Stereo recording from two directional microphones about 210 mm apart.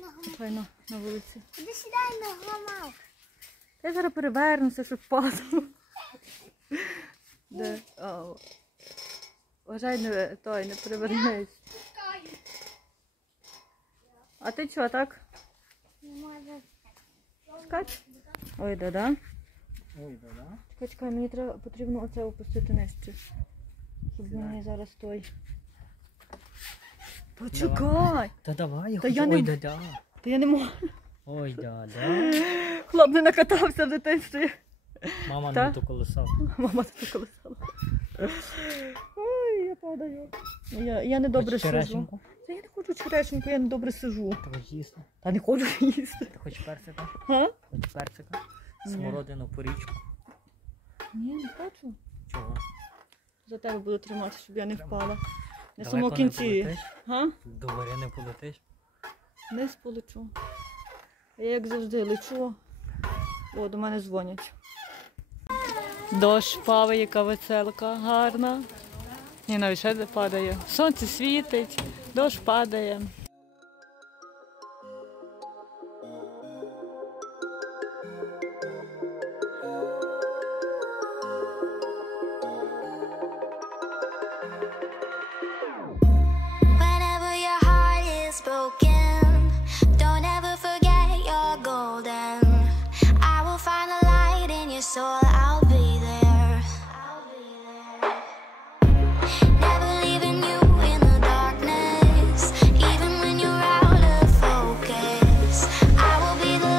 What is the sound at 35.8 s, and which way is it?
Speech, 35° left (ahead or behind).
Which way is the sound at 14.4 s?
10° right (ahead or behind).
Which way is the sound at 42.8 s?
15° right (ahead or behind).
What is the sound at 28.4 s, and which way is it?
Speech, 35° left (ahead or behind).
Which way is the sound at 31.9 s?
15° right (ahead or behind).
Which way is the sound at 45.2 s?
15° right (ahead or behind).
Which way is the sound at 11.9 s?
40° right (ahead or behind).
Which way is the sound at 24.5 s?
20° right (ahead or behind).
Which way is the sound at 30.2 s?
30° right (ahead or behind).